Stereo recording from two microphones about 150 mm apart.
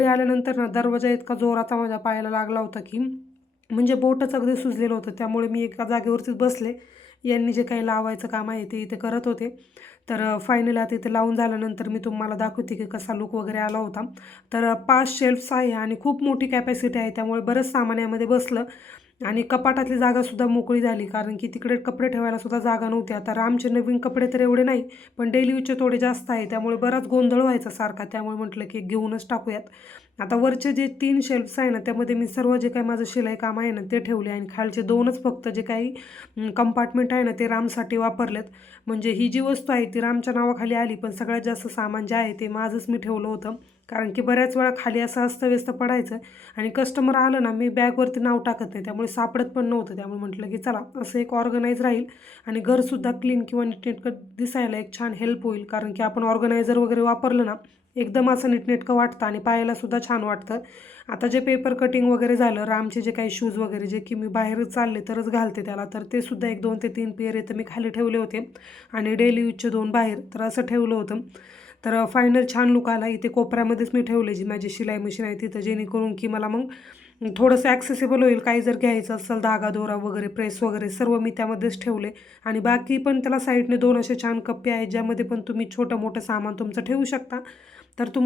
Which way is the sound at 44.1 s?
15° left (ahead or behind).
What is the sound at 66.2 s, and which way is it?
Speech, 10° left (ahead or behind).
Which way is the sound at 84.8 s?
5° left (ahead or behind).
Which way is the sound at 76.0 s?
Centre (ahead or behind).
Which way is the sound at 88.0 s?
Centre (ahead or behind).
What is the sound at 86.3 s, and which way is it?
Speech, 15° left (ahead or behind).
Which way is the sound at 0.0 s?
15° left (ahead or behind).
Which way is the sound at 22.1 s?
15° left (ahead or behind).